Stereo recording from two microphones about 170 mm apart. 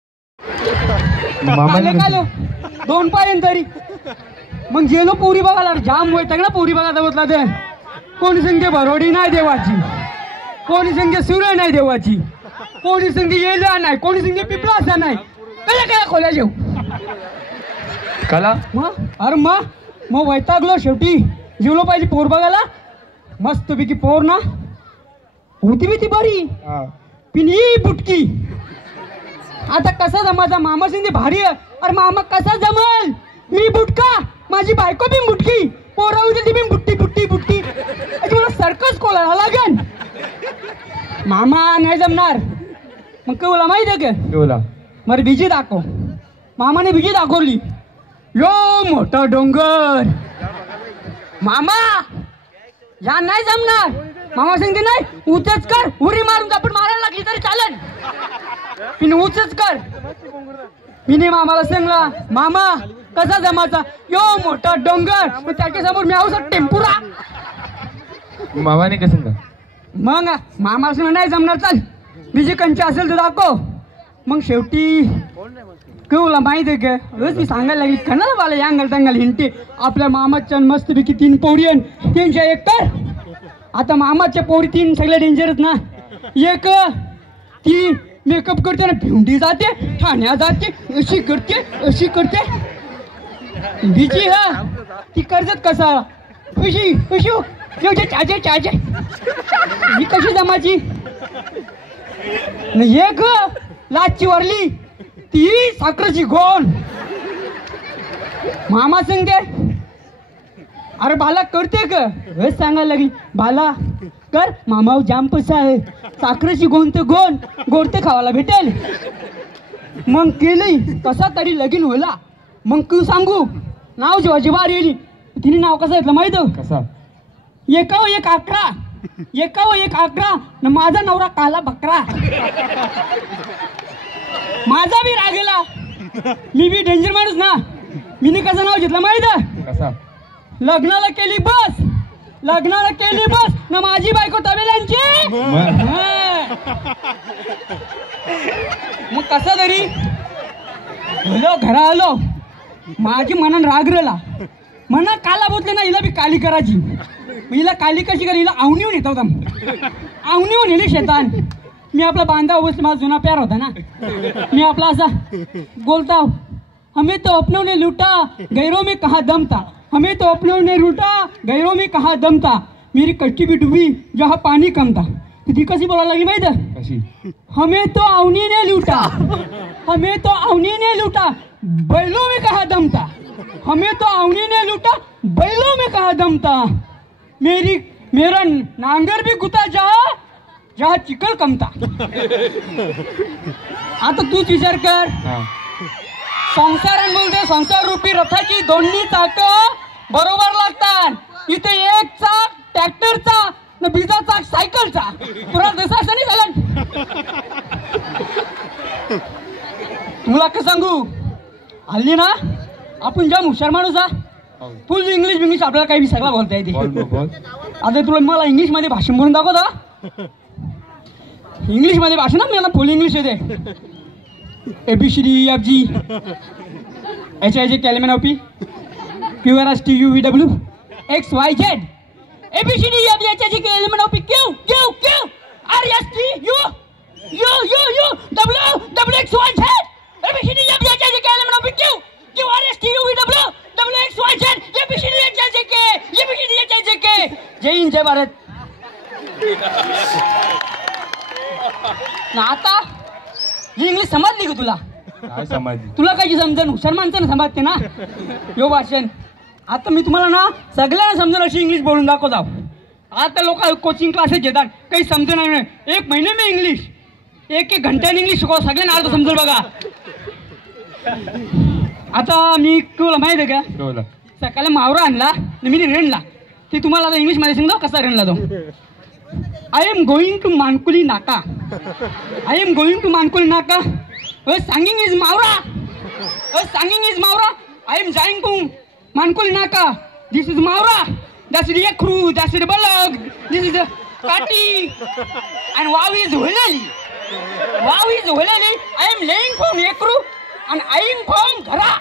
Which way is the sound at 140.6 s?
25° right (ahead or behind).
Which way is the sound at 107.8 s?
55° left (ahead or behind).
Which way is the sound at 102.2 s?
40° right (ahead or behind).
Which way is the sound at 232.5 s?
20° right (ahead or behind).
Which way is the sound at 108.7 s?
30° right (ahead or behind).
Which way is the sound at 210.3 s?
20° right (ahead or behind).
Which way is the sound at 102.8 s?
20° right (ahead or behind).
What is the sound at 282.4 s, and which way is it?
A woman's voice, 15° right (ahead or behind).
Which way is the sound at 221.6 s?
25° right (ahead or behind).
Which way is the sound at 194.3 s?
25° right (ahead or behind).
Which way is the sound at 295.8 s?
15° right (ahead or behind).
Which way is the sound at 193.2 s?
30° left (ahead or behind).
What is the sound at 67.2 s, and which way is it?
Snicker, 25° left (ahead or behind).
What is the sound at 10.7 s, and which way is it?
A man's voice, 20° right (ahead or behind).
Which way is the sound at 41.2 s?
25° right (ahead or behind).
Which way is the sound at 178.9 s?
10° right (ahead or behind).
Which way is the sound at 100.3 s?
25° right (ahead or behind).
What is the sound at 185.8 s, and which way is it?
A woman's voice, 25° right (ahead or behind).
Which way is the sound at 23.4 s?
25° right (ahead or behind).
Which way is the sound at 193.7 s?
50° left (ahead or behind).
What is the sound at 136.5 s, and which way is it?
A man's voice, 25° right (ahead or behind).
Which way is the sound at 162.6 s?
25° right (ahead or behind).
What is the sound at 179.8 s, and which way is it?
A woman's voice, 30° right (ahead or behind).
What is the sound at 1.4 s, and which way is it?
A man's voice, 15° right (ahead or behind).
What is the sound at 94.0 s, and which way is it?
A woman's voice, 25° right (ahead or behind).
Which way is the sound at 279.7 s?
15° right (ahead or behind).